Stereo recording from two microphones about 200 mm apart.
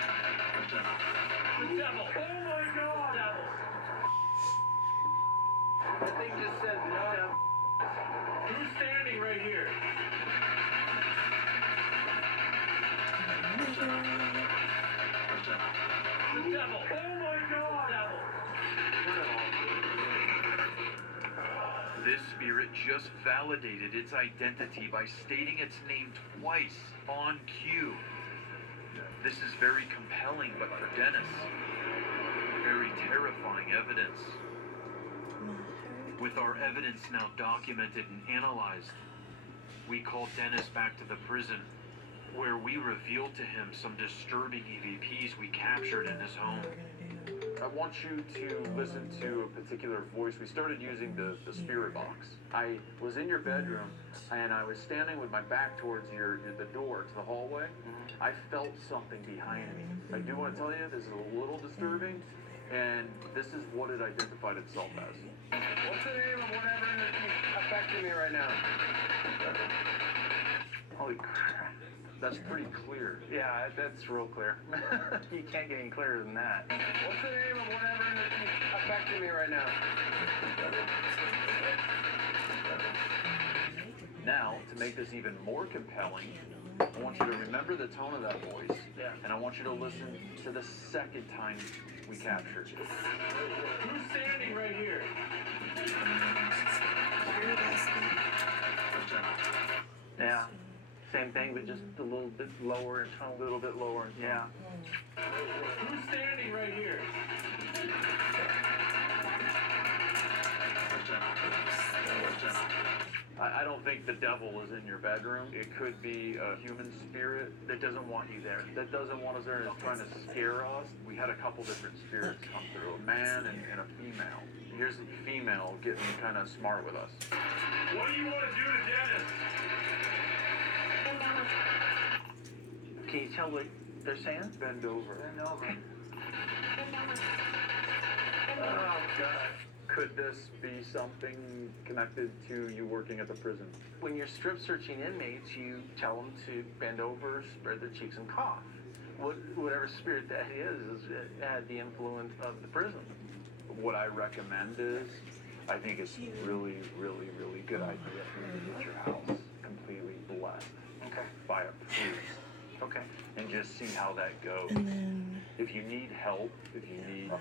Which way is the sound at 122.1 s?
25° left (ahead or behind).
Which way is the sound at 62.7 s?
30° left (ahead or behind).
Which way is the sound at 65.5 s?
30° left (ahead or behind).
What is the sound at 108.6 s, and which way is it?
Music, 30° left (ahead or behind).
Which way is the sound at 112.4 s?
30° left (ahead or behind).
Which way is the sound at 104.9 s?
30° left (ahead or behind).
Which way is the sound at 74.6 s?
30° left (ahead or behind).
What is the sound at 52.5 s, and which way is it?
Speech, 30° left (ahead or behind).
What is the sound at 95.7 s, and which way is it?
Music, 30° left (ahead or behind).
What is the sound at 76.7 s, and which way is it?
Speech, 30° left (ahead or behind).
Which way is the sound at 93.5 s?
30° left (ahead or behind).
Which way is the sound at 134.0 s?
30° left (ahead or behind).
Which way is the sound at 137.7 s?
30° left (ahead or behind).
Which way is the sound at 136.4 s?
30° left (ahead or behind).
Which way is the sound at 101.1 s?
30° left (ahead or behind).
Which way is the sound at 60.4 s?
30° left (ahead or behind).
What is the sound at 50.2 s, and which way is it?
Speech, 30° left (ahead or behind).